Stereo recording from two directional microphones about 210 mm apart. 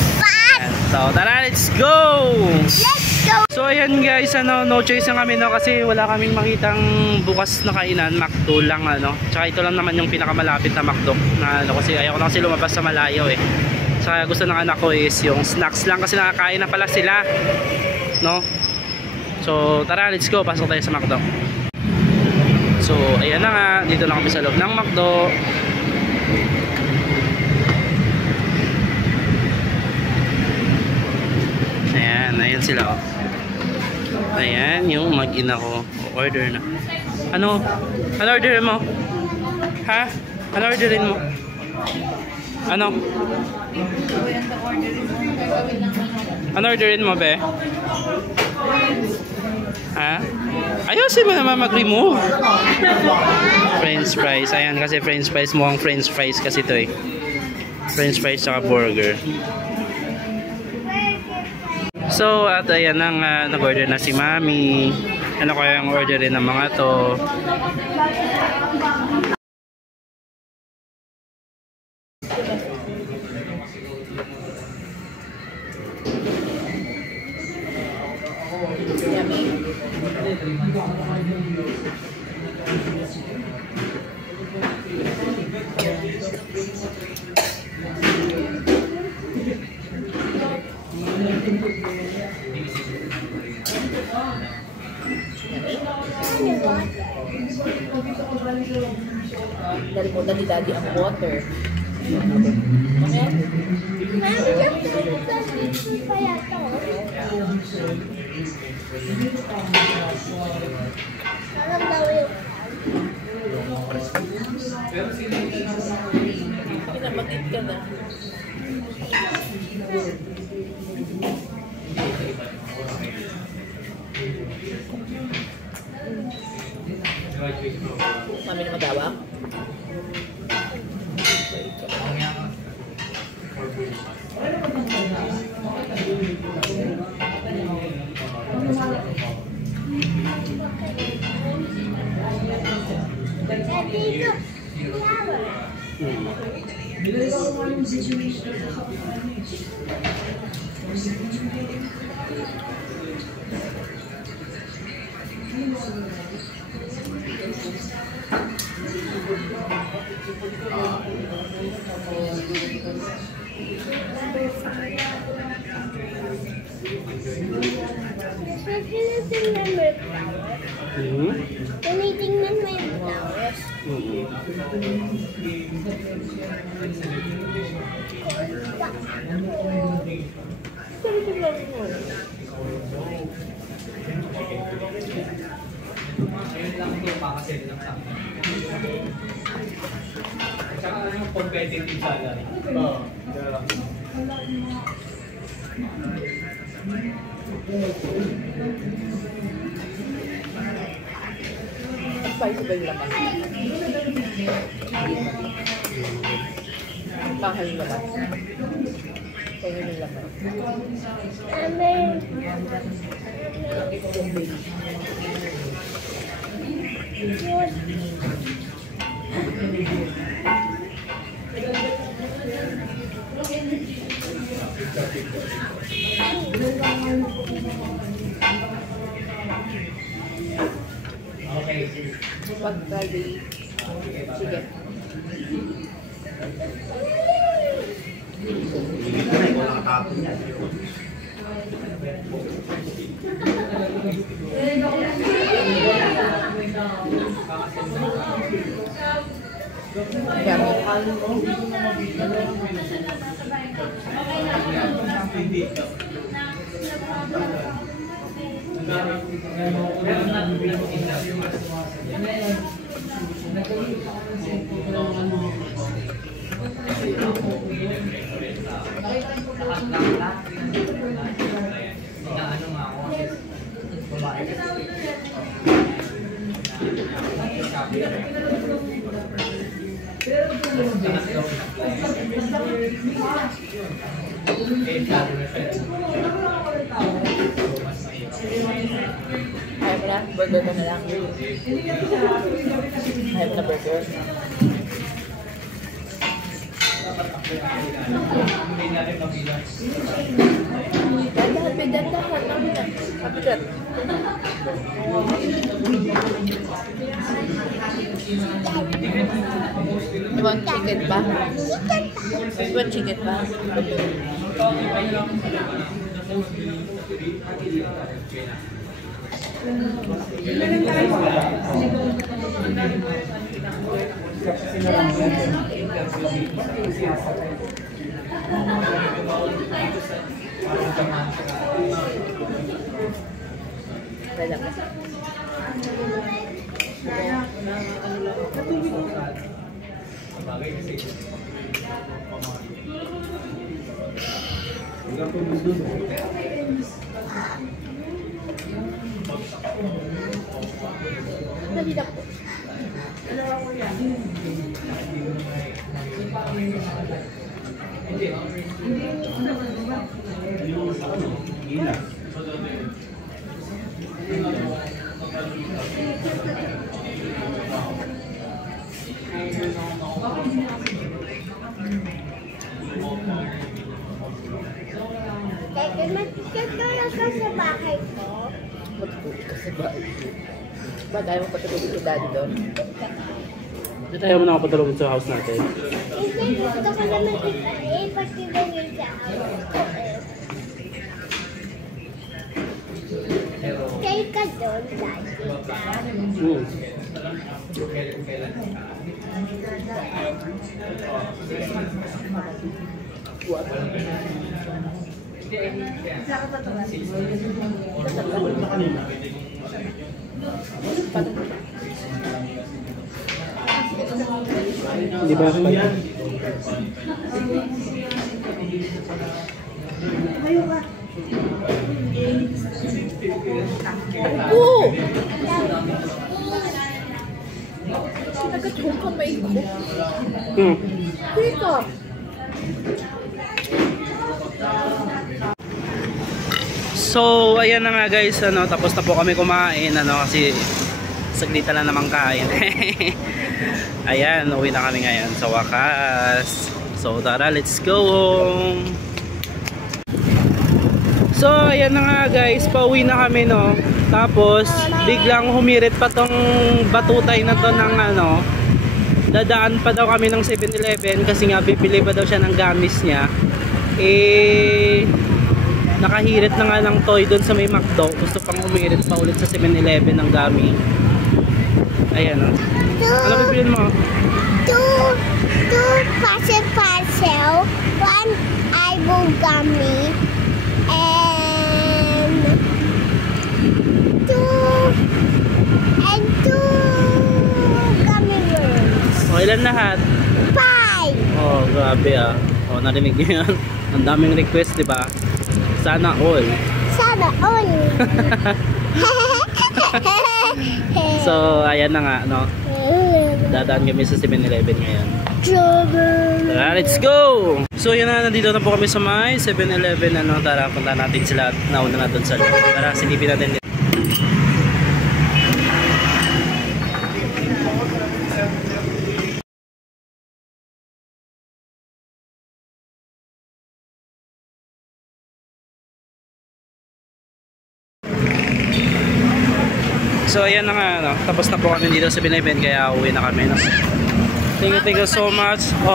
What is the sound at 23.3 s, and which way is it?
Speech, 5° right (ahead or behind).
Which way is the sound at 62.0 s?
10° right (ahead or behind).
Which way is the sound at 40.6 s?
10° right (ahead or behind).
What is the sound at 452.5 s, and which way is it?
Speech, 5° right (ahead or behind).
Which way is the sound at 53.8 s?
10° right (ahead or behind).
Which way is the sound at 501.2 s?
Centre (ahead or behind).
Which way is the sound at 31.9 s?
10° right (ahead or behind).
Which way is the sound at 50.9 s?
10° right (ahead or behind).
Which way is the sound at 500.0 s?
25° left (ahead or behind).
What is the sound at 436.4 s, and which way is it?
Speech, centre (ahead or behind).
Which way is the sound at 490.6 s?
15° left (ahead or behind).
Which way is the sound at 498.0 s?
5° right (ahead or behind).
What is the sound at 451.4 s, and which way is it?
Speech, 5° right (ahead or behind).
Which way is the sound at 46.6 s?
10° right (ahead or behind).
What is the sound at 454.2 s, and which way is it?
Speech, centre (ahead or behind).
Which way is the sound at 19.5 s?
Centre (ahead or behind).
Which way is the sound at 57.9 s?
10° right (ahead or behind).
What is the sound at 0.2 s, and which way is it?
Speech, centre (ahead or behind).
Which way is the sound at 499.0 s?
20° left (ahead or behind).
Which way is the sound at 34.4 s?
5° right (ahead or behind).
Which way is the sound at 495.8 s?
Centre (ahead or behind).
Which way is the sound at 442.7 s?
Centre (ahead or behind).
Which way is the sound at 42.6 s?
5° right (ahead or behind).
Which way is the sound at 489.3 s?
Centre (ahead or behind).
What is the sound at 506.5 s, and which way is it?
Speech, 5° right (ahead or behind).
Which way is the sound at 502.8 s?
20° left (ahead or behind).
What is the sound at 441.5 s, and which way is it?
Speech, 5° left (ahead or behind).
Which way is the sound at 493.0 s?
Centre (ahead or behind).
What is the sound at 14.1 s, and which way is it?
Speech, 5° right (ahead or behind).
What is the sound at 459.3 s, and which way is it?
Speech, centre (ahead or behind).